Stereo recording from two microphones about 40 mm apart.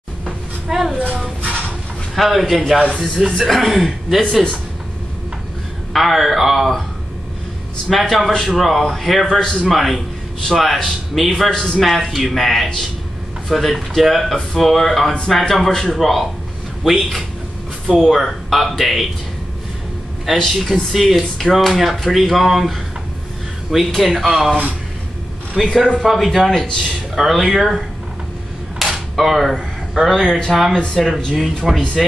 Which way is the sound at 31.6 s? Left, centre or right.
Centre.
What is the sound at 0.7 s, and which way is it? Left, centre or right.
A woman's voice, centre.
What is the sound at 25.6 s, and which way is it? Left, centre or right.
Speech, centre.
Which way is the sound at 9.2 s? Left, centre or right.
Centre.